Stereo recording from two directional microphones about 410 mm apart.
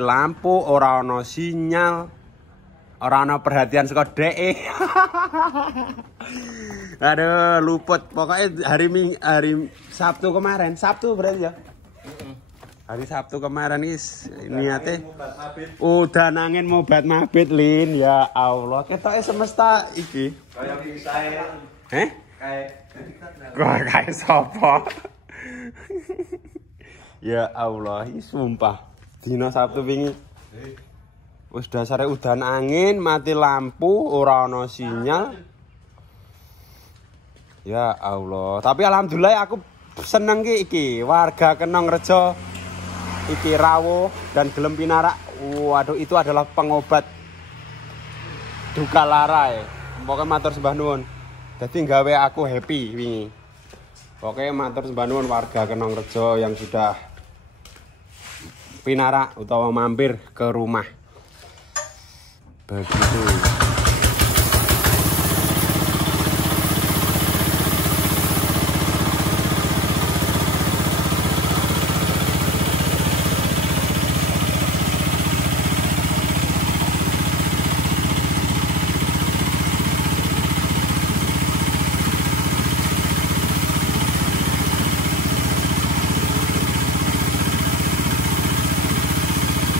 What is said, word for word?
Lampu ora ono sinyal, ora ono perhatian saka dhek. Aduh, luput. Pokoknya hari Ming hari Sabtu kemarin, Sabtu berarti ya. Hari Sabtu kemarin is niatnya udah nangin mobat mabit Lin, ya Allah. Ketoknya semesta iki. Kayak saya. Heh? Kayak kayak sopo. Ya Allah, ini sumpah. Dino Sabtu wingi. Wis dasare udan angin, mati lampu, ora ono sinyal. Ya Allah, tapi alhamdulillah aku seneng ki iki. Warga Kenongrejo iki rawuh dan gelem pinarak. Waduh, itu adalah pengobat duka lara ya. Pokoknya matur sembah nuwun. Dadi gawe aku happy wingi. Oke, matur sembah nuwun warga Kenongrejo yang sudah pinarak utawa mampir ke rumah. Begitu.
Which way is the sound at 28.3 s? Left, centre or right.
Centre.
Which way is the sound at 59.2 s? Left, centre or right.
Centre.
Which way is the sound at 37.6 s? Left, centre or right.
Centre.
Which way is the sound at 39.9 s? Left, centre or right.
Centre.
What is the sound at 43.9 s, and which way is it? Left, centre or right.
Speech, left.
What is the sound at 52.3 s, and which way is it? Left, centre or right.
A man's voice, centre.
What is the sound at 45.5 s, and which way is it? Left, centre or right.
A man's voice, centre.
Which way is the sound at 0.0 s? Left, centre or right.
Centre.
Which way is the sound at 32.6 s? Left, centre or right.
Centre.